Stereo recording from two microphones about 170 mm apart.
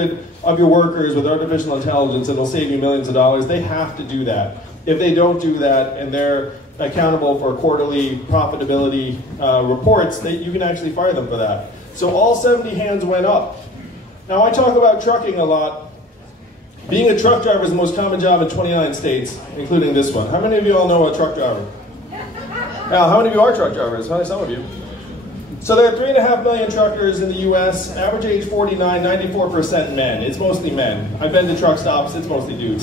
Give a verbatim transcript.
of your workers with artificial intelligence, it'll save you millions of dollars. They have to do that. If they don't do that and they're accountable for quarterly profitability uh, reports, they, you can actually fire them for that. So all seventy hands went up. Now I talk about trucking a lot. Being a truck driver is the most common job in twenty-nine states, including this one. How many of you all know a truck driver? Now, how many of you are truck drivers? Some of you. So there are three and a half million truckers in the U S, average age forty-nine, ninety-four percent men. It's mostly men. I've been to truck stops, it's mostly dudes.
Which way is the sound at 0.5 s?
50° left (ahead or behind).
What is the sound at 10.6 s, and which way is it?
A man's voice, 50° left (ahead or behind).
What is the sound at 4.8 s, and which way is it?
A man's voice, 50° left (ahead or behind).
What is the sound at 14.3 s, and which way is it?
A man's voice, 50° left (ahead or behind).